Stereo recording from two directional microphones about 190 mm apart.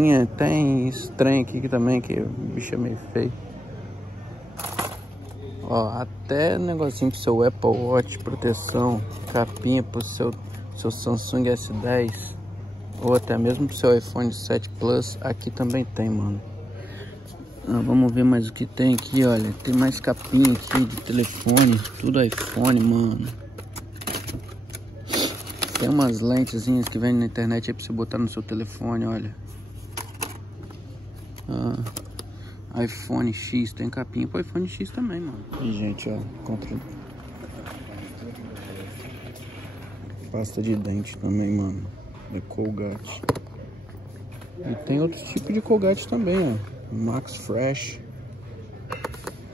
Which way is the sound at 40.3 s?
40° right (ahead or behind).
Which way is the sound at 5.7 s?
20° right (ahead or behind).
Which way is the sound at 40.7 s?
60° right (ahead or behind).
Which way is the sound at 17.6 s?
5° right (ahead or behind).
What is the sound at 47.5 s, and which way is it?
Speech, 30° right (ahead or behind).